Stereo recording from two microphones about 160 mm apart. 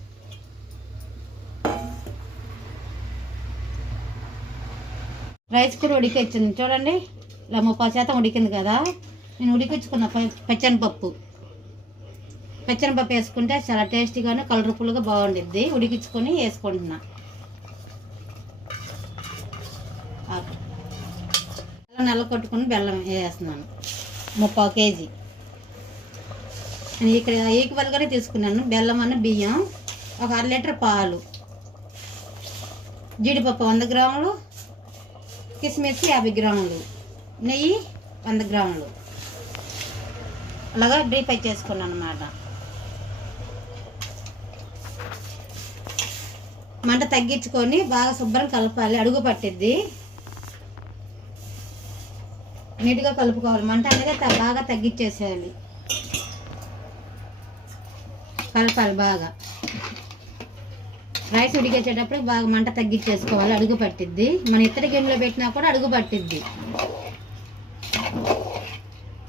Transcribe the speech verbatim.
Rice కూడా ఉడికొచ్చింది చూడండి, ఇలా ముప్పై శాతం ఉడికింది కదా. నేను ఉడికించుకున్న పచ్చనిపప్పు పచ్చనిపప్పు వేసుకుంటే చాలా టేస్టీగాను కలర్ఫుల్గా బాగుండిద్ది. ఉడికించుకొని వేసుకుంటున్నా. నల్ల కొట్టుకుని బెల్లం వేస్తున్నాను ముప్పై కేజీ. నేను ఇక్కడ ఈక్వల్గానే తీసుకున్నాను. బెల్లం అన్న బియ్యం, ఒక అర లీటర్ పాలు, జీడిపప్పు వంద గ్రాములు, కిస్మిస్ యాభై గ్రాములు, నెయ్యి వంద గ్రాములు అలాగా డీప్ ఫ్రై చేసుకున్నాను అన్నమాట. మంట తగ్గించుకొని బాగా శుభ్రం కలపాలి, అడుగు పట్టిద్ది. నీట్గా కలుపుకోవాలి. మంట అనేది బాగా తగ్గించేసేయాలి, కలపాలి బాగా. రైస్ ఉడికేసేటప్పుడు బాగా మంట తగ్గించేసుకోవాలి, అడుగు పట్టిద్ది. మన ఇతర గిన్నెలో పెట్టినా కూడా అడుగు పట్టిద్ది.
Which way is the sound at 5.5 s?
50° right (ahead or behind).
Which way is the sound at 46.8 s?
65° right (ahead or behind).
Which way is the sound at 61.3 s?
70° right (ahead or behind).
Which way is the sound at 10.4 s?
55° right (ahead or behind).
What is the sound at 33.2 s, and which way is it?
A woman's voice, 60° right (ahead or behind).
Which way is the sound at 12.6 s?
65° right (ahead or behind).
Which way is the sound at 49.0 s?
65° right (ahead or behind).